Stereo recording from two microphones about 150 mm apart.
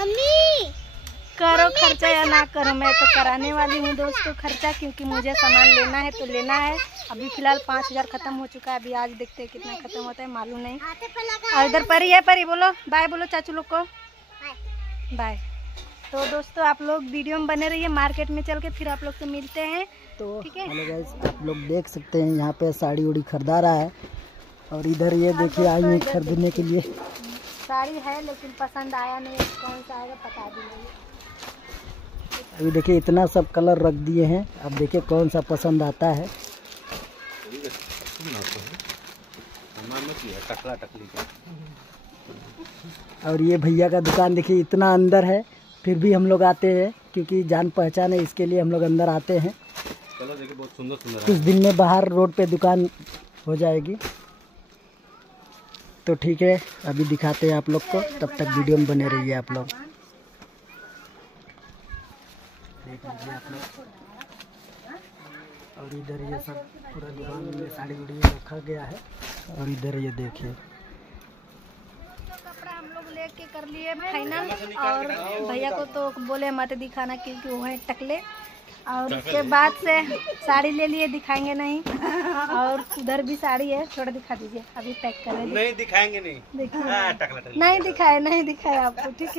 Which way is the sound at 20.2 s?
20° left (ahead or behind).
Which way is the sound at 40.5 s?
10° left (ahead or behind).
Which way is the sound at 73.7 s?
Centre (ahead or behind).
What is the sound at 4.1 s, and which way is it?
A child's voice, 15° left (ahead or behind).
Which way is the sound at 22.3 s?
25° left (ahead or behind).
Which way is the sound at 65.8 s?
Centre (ahead or behind).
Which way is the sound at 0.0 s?
30° left (ahead or behind).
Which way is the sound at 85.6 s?
55° left (ahead or behind).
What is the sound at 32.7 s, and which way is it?
Speech, 15° left (ahead or behind).